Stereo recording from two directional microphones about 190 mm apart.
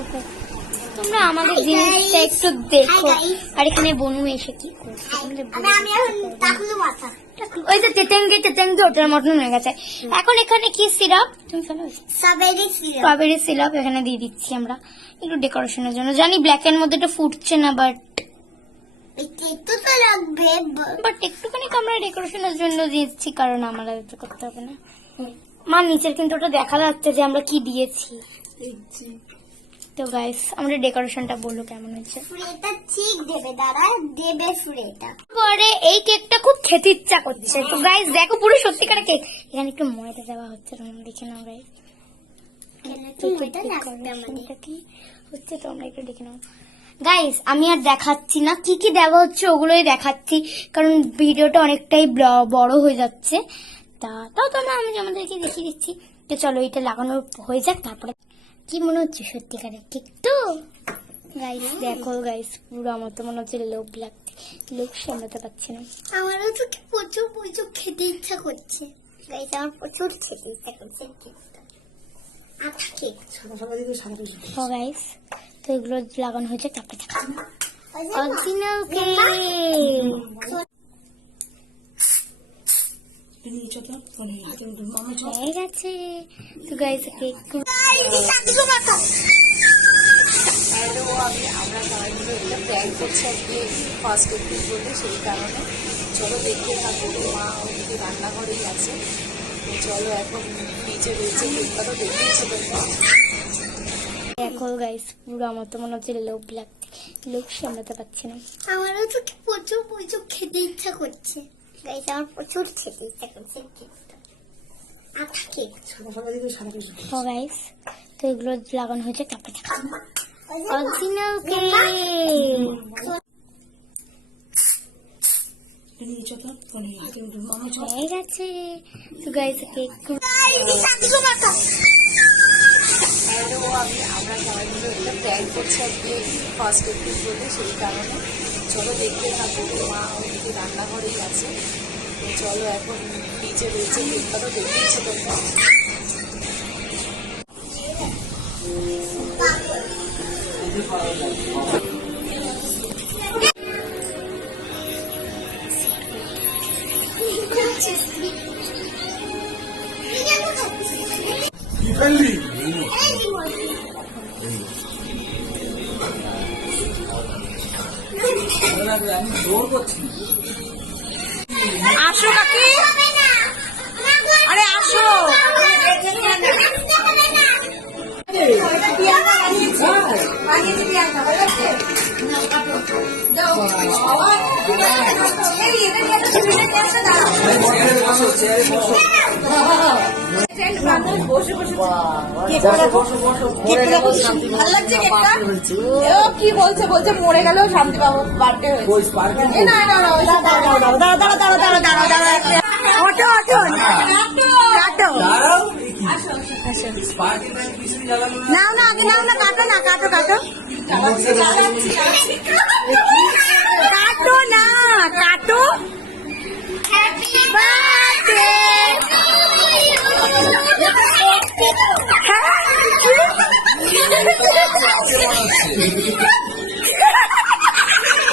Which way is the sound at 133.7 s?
10° right (ahead or behind).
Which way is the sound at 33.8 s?
35° left (ahead or behind).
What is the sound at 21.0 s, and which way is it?
Speech, 5° right (ahead or behind).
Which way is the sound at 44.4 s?
Centre (ahead or behind).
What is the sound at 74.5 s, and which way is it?
A woman's voice, centre (ahead or behind).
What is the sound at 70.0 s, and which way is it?
A child's voice, 10° right (ahead or behind).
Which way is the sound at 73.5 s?
25° right (ahead or behind).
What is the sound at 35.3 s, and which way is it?
A woman's voice, centre (ahead or behind).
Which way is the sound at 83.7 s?
35° right (ahead or behind).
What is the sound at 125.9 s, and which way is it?
Speech, 35° right (ahead or behind).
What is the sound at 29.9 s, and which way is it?
A woman's voice, centre (ahead or behind).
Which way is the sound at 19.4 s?
55° left (ahead or behind).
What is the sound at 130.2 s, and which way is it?
Child singing, 10° left (ahead or behind).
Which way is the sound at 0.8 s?
Centre (ahead or behind).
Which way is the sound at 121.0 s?
Centre (ahead or behind).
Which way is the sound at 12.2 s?
65° left (ahead or behind).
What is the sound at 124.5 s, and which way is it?
Spray, 20° right (ahead or behind).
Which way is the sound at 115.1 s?
40° left (ahead or behind).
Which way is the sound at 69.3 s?
Centre (ahead or behind).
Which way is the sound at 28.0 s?
30° right (ahead or behind).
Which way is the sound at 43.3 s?
50° left (ahead or behind).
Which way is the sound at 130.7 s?
10° left (ahead or behind).